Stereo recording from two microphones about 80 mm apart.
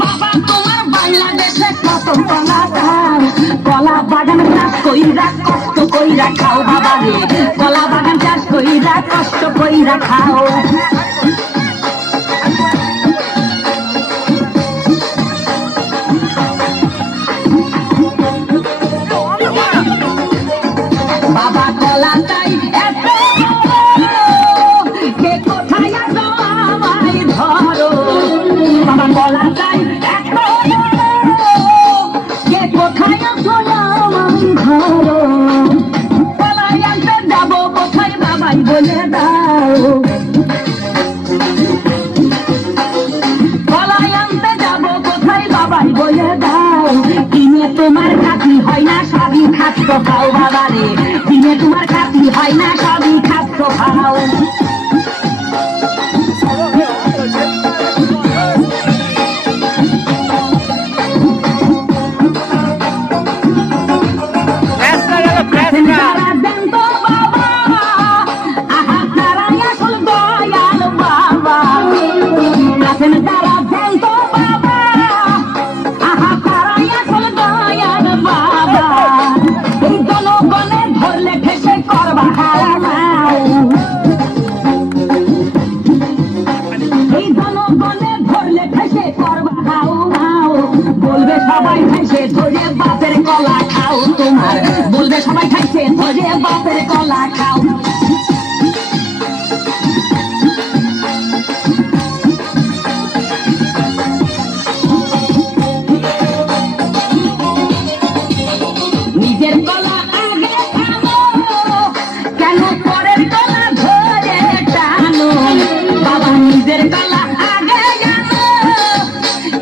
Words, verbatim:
বাবা তোমার বাংলাদেশে কত কলা গাছ, কলা বাগান চাষ কইরা কষ্ট কইরা খাও বাবা রে, কলা বাগান চাষ কইরা কষ্ট কইরা খাও। বাবা কলা চাই এত কে কোথায় আছো আমায় ধরো, বাবা কলা চাই এত কে কোথায় আছো আমায় ধরো, কলাই আনতে যাবো কোথায় বাবাই বলে দাও, কলাই আনতে যাবো কোথায় বাবাই বলে দাও, কিনে তোমার খাতি হয় না সবই খাচ্ছ খাও বাবা রে, কিনে তোমার খাতি হয় না সবই খাচ্ছ খাও। বলবে সবাই খাইছে ধরে বাপের কলা খাও, তোমার বলবে সবাই খাইছে ধরে বাপের কলা খাও। নিজের কলা আগে খাও কেন পরের কলা ধরে টানো, বাবা নিজের কলা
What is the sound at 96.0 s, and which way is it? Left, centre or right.
Speech, centre.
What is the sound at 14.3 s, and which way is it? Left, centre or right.
Music, left.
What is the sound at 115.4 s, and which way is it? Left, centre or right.
Music, left.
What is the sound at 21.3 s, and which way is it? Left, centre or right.
Music, left.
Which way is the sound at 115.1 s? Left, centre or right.
Left.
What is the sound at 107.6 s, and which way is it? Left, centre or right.
Music, right.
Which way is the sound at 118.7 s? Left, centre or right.
Left.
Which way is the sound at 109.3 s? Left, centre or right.
Right.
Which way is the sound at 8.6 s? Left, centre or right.
Left.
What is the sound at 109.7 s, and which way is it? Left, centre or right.
Music, right.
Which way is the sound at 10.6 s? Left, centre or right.
Left.